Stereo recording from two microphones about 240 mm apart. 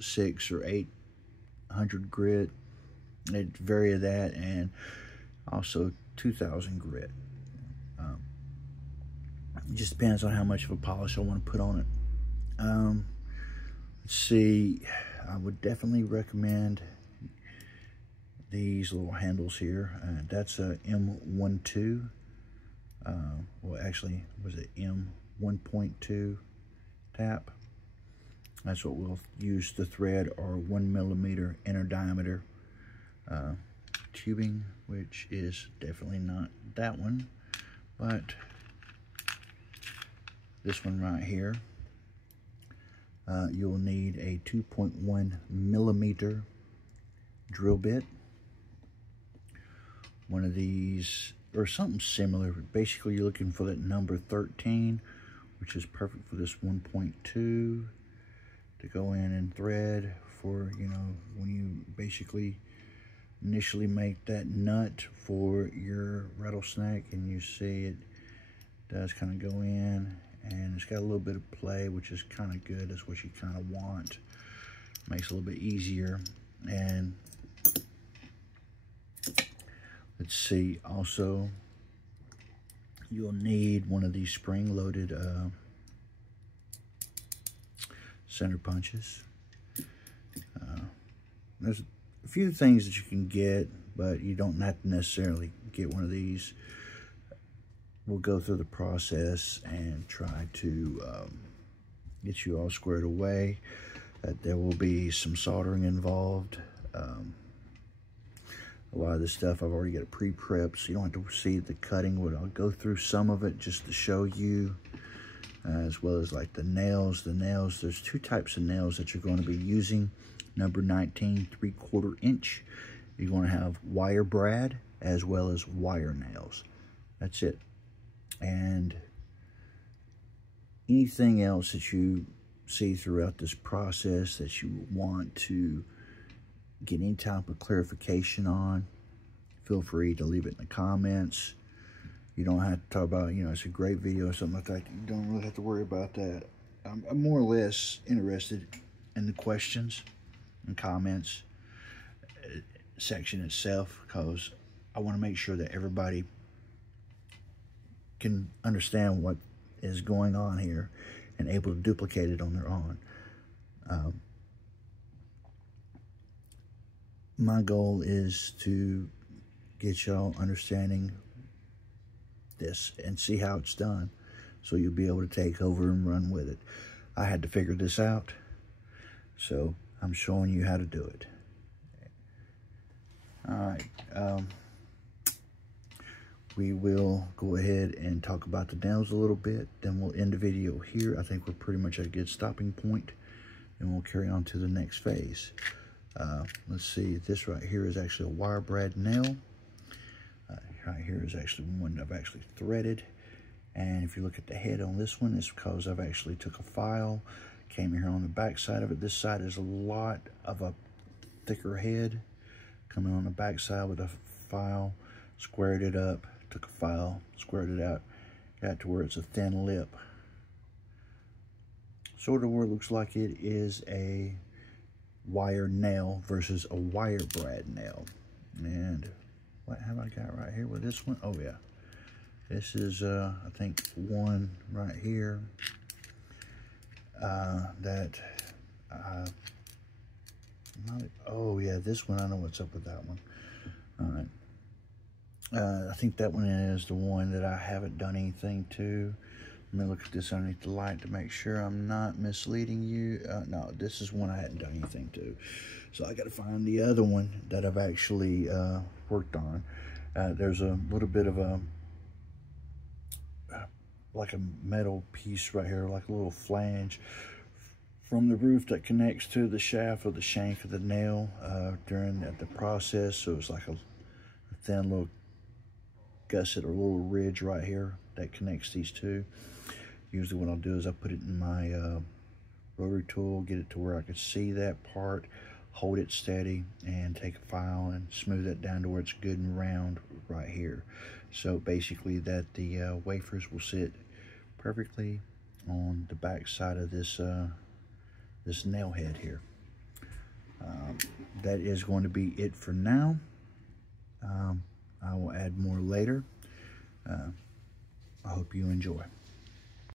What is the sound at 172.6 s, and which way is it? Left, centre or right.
Speech, centre.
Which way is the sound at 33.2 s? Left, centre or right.
Centre.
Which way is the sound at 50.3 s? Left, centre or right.
Centre.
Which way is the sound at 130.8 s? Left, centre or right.
Centre.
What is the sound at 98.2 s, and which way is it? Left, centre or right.
Speech, centre.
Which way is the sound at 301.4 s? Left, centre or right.
Centre.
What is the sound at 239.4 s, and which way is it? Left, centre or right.
Mechanisms, centre.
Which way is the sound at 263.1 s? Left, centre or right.
Centre.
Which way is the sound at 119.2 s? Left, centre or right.
Centre.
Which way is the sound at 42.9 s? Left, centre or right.
Centre.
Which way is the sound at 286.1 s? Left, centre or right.
Centre.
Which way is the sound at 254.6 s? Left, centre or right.
Left.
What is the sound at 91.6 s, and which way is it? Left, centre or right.
Speech, centre.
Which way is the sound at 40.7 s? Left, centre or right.
Centre.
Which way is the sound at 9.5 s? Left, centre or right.
Centre.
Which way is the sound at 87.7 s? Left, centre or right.
Centre.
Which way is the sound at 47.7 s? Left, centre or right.
Centre.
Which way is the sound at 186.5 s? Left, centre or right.
Centre.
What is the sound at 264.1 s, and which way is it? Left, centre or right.
Speech, centre.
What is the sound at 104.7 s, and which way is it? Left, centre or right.
Speech, centre.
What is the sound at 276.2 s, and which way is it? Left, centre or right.
Speech, centre.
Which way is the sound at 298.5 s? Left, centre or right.
Centre.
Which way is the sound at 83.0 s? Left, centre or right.
Centre.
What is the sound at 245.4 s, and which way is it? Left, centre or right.
Speech, centre.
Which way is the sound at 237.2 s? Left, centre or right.
Centre.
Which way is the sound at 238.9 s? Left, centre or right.
Centre.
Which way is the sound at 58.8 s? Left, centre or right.
Centre.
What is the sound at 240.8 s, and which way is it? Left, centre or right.
Speech, centre.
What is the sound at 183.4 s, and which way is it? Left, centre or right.
Speech, centre.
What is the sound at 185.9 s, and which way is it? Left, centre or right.
Whispering, centre.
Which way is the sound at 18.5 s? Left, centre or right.
Centre.